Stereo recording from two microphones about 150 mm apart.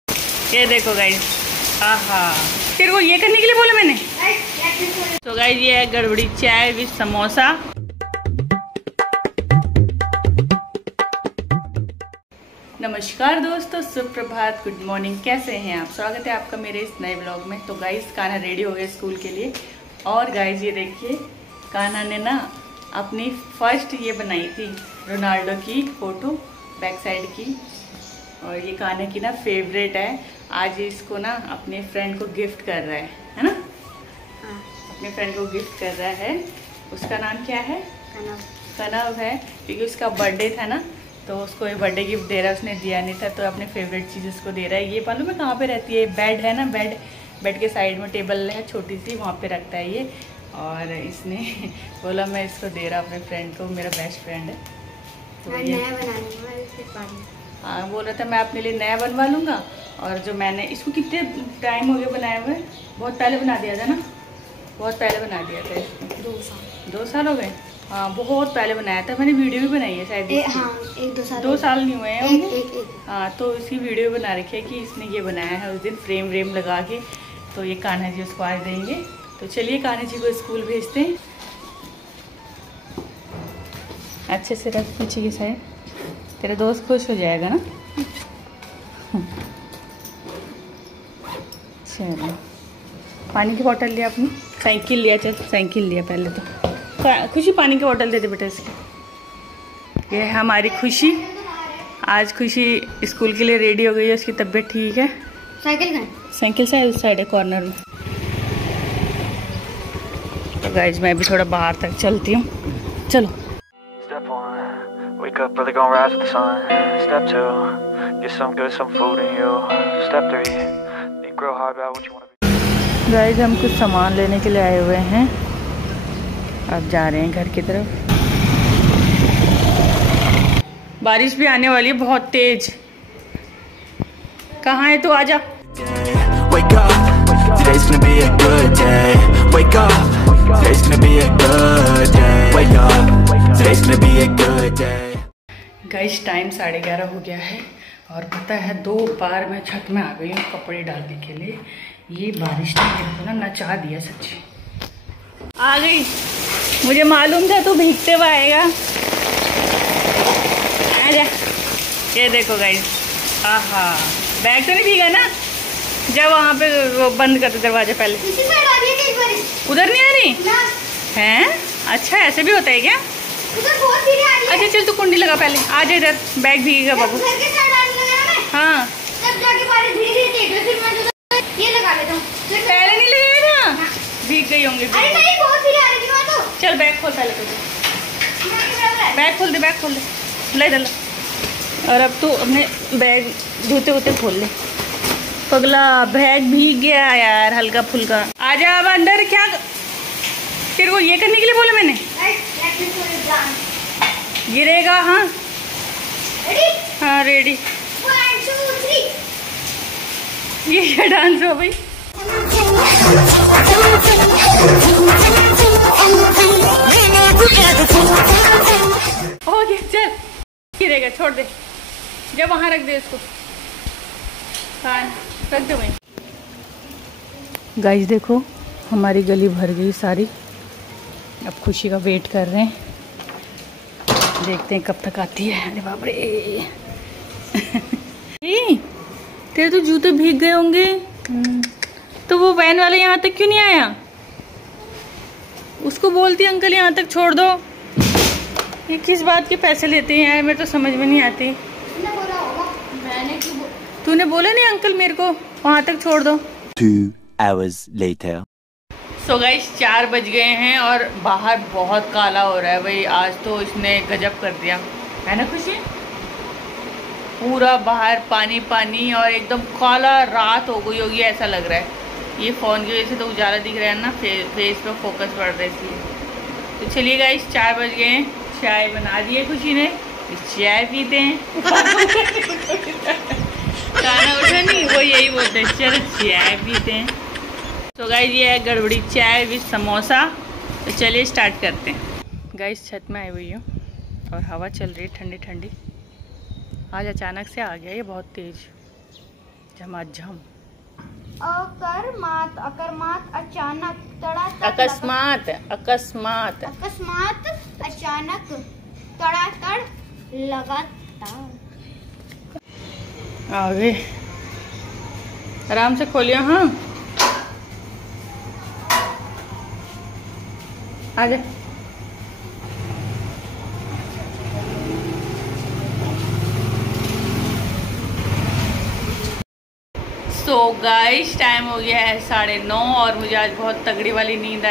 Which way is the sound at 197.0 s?
5° right (ahead or behind).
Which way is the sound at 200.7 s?
10° right (ahead or behind).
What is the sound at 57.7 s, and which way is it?
A woman's voice, 5° left (ahead or behind).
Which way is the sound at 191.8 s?
30° right (ahead or behind).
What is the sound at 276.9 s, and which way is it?
A woman's voice, 5° right (ahead or behind).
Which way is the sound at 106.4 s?
35° right (ahead or behind).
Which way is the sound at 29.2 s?
10° left (ahead or behind).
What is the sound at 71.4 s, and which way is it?
A woman's voice, 5° right (ahead or behind).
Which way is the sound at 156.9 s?
15° right (ahead or behind).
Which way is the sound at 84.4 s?
20° right (ahead or behind).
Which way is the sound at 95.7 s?
75° right (ahead or behind).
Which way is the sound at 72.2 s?
20° right (ahead or behind).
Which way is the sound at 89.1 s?
20° right (ahead or behind).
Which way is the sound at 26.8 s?
5° left (ahead or behind).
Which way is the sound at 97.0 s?
50° right (ahead or behind).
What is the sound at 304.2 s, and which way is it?
A woman's voice, 10° left (ahead or behind).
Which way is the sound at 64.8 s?
10° left (ahead or behind).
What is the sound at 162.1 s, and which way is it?
Speech, 10° left (ahead or behind).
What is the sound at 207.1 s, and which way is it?
Speech, 5° right (ahead or behind).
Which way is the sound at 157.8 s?
10° left (ahead or behind).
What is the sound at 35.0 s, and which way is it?
Speech, 5° left (ahead or behind).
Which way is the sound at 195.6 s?
25° right (ahead or behind).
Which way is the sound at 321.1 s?
20° left (ahead or behind).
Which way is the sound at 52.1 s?
5° left (ahead or behind).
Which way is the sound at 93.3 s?
25° right (ahead or behind).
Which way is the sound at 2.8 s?
10° right (ahead or behind).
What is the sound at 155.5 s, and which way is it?
A woman's voice, 25° right (ahead or behind).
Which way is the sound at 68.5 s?
Centre (ahead or behind).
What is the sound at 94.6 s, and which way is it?
A woman's voice, 30° right (ahead or behind).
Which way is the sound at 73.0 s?
Centre (ahead or behind).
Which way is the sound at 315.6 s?
5° left (ahead or behind).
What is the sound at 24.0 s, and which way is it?
Speech, centre (ahead or behind).